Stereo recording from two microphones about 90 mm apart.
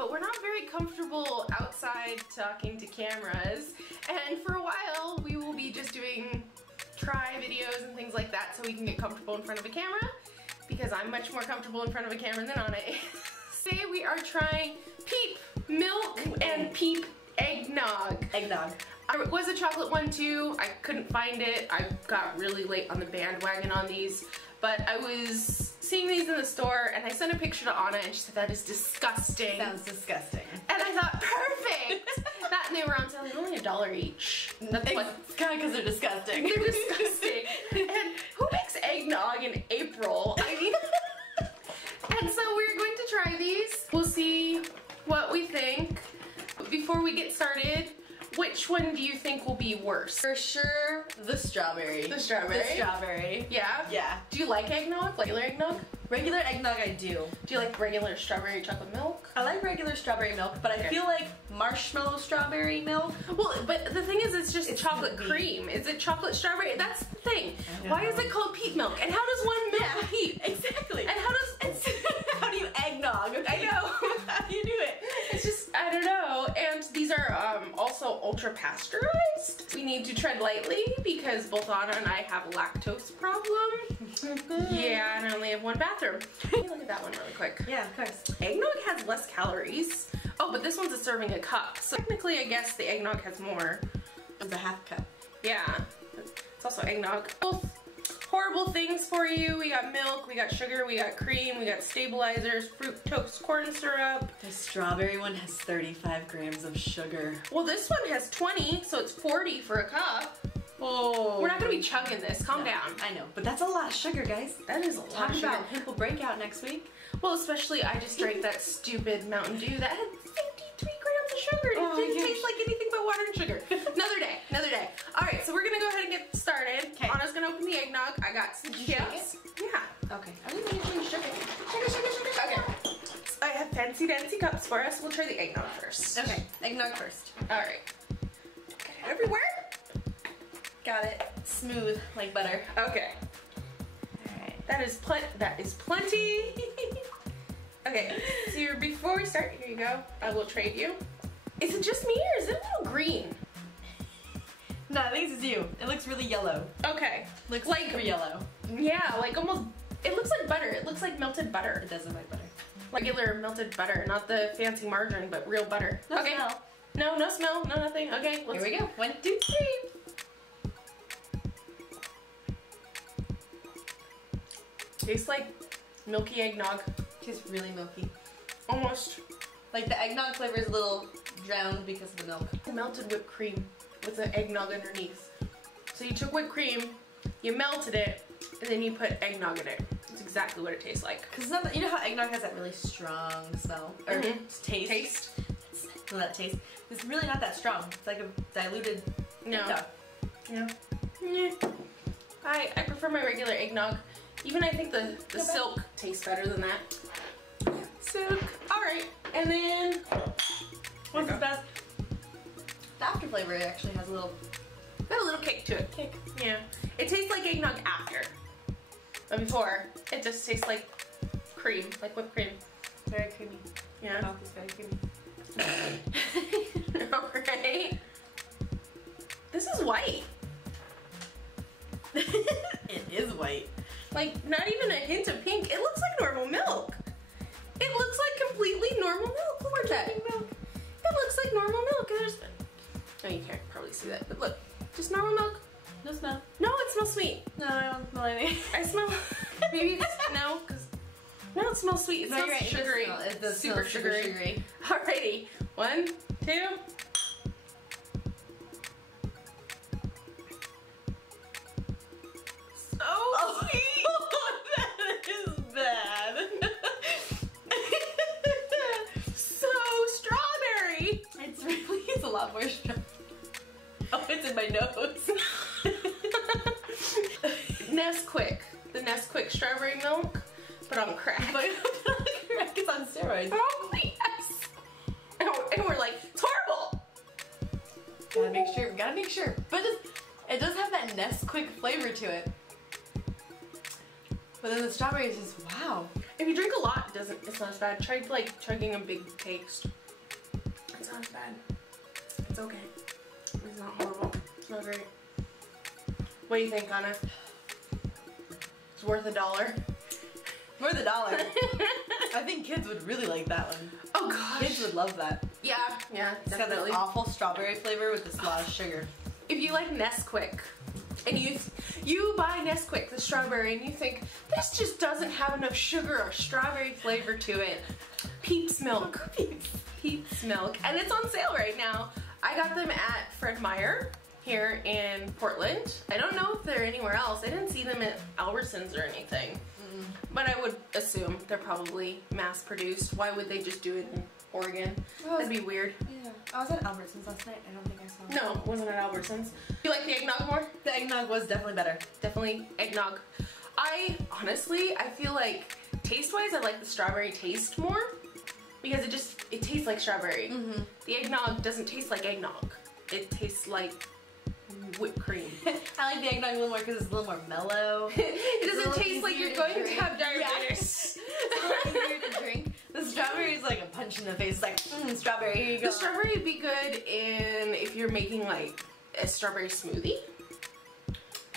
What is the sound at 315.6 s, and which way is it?
A woman's voice, 20° right (ahead or behind).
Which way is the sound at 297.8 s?
15° right (ahead or behind).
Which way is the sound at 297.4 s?
Centre (ahead or behind).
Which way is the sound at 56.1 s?
15° left (ahead or behind).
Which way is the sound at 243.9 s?
20° right (ahead or behind).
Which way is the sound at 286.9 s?
Centre (ahead or behind).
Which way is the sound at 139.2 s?
35° right (ahead or behind).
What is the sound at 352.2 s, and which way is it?
A woman's voice, 20° right (ahead or behind).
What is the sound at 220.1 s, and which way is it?
Speech, 15° right (ahead or behind).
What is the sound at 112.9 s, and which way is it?
A woman's voice, 5° left (ahead or behind).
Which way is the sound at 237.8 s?
20° right (ahead or behind).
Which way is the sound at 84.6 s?
15° right (ahead or behind).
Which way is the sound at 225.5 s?
20° right (ahead or behind).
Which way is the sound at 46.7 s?
15° right (ahead or behind).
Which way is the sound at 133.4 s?
25° right (ahead or behind).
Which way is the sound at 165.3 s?
5° right (ahead or behind).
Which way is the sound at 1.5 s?
15° right (ahead or behind).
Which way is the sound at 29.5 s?
10° left (ahead or behind).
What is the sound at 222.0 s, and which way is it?
Speech, 15° right (ahead or behind).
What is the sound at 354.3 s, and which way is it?
A woman's voice, 20° right (ahead or behind).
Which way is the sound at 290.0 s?
Centre (ahead or behind).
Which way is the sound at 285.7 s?
15° right (ahead or behind).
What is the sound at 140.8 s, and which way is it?
Speech, 20° left (ahead or behind).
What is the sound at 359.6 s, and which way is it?
Music, 10° right (ahead or behind).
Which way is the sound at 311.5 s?
15° right (ahead or behind).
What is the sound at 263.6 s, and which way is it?
Music, 15° right (ahead or behind).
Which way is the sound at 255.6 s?
Centre (ahead or behind).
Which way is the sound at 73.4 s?
10° right (ahead or behind).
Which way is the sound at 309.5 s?
Centre (ahead or behind).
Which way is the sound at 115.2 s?
15° right (ahead or behind).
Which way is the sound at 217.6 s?
20° right (ahead or behind).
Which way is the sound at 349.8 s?
15° right (ahead or behind).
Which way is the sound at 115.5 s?
Centre (ahead or behind).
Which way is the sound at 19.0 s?
15° right (ahead or behind).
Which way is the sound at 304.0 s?
Centre (ahead or behind).